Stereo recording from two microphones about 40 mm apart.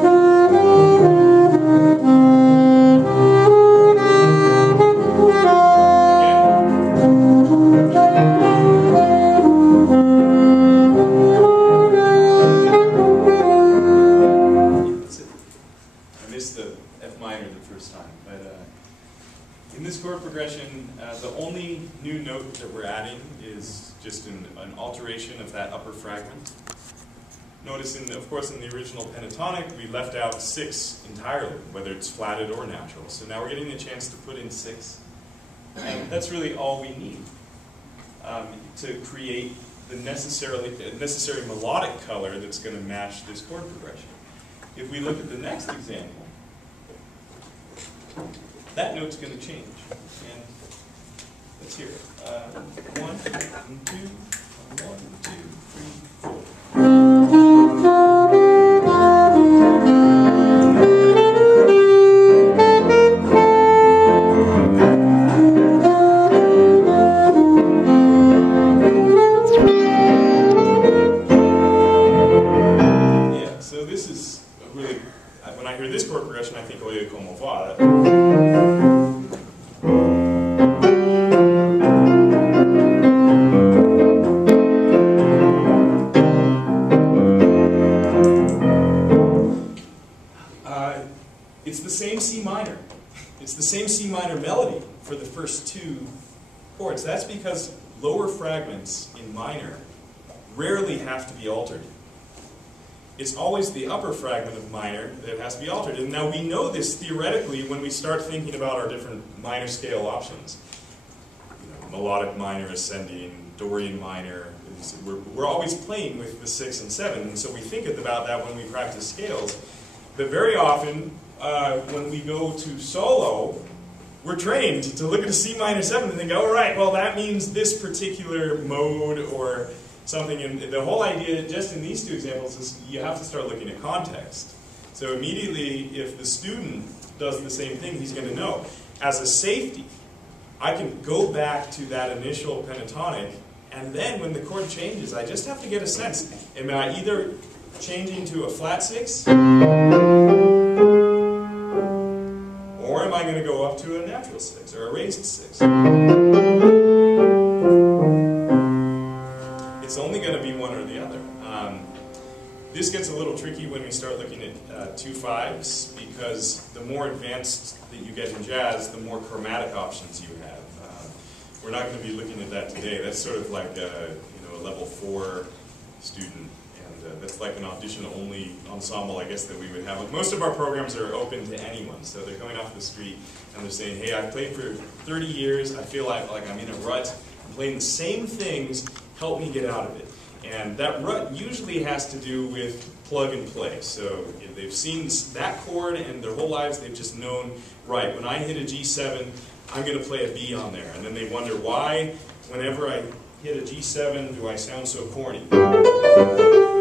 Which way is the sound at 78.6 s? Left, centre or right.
Centre.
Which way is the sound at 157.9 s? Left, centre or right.
Centre.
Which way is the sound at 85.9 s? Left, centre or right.
Centre.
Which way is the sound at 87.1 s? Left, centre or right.
Centre.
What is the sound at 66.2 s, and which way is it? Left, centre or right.
Music, centre.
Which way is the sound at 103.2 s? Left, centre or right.
Centre.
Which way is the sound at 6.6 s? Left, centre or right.
Centre.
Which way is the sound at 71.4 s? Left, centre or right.
Right.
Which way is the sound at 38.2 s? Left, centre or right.
Centre.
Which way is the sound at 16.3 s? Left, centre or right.
Centre.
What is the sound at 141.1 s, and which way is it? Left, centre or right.
Speech, centre.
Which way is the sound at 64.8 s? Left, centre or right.
Centre.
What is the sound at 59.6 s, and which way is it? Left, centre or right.
Music, centre.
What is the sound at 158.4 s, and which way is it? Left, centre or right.
Music, centre.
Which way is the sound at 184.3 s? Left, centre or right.
Centre.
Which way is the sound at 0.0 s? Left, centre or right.
Centre.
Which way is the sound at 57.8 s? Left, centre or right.
Centre.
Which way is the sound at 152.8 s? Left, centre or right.
Centre.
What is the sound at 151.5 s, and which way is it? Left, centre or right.
Music, centre.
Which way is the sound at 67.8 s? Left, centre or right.
Centre.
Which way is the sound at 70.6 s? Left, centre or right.
Right.